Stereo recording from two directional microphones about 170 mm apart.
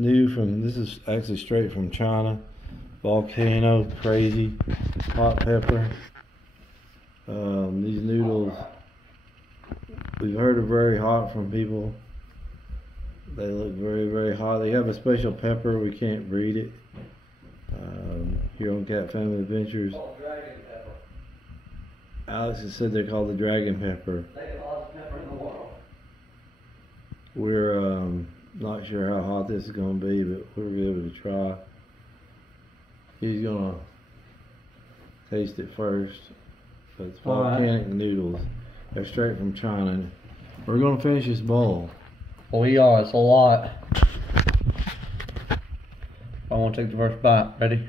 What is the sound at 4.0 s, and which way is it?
Speech, 35° left (ahead or behind).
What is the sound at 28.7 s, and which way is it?
Speech, 30° left (ahead or behind).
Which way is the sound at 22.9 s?
30° left (ahead or behind).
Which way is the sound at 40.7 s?
40° right (ahead or behind).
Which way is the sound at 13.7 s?
30° left (ahead or behind).